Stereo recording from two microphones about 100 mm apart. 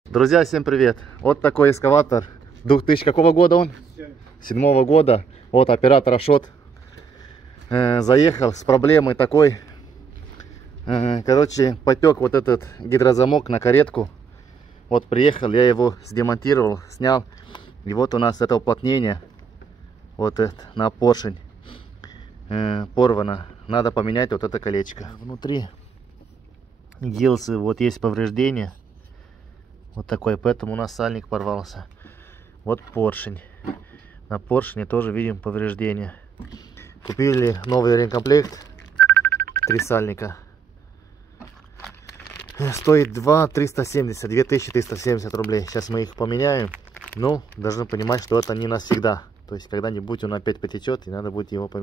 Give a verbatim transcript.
Друзья, всем привет! Вот такой экскаватор. две тысячи какого года он? Седьмого года. Вот оператор Ашот э, заехал с проблемой такой. Э, короче, потек вот этот гидрозамок на каретку. Вот приехал, я его демонтировал, снял. И вот у нас это уплотнение. Вот это на поршень э, порвано. Надо поменять вот это колечко. Внутри гильзы вот есть повреждения. Вот такой, поэтому у нас сальник порвался. Вот поршень. На поршне тоже видим повреждения. Купили новый ремкомплект. Три сальника. Стоит два триста семьдесят, две тысячи триста семьдесят рублей. Сейчас мы их поменяем. Но должны понимать, что это не навсегда. То есть когда-нибудь он опять потечет и надо будет его поменять.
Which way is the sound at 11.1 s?
35° left (ahead or behind).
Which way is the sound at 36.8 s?
30° left (ahead or behind).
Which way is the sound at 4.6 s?
90° left.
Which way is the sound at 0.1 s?
Centre (ahead or behind).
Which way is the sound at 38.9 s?
15° left (ahead or behind).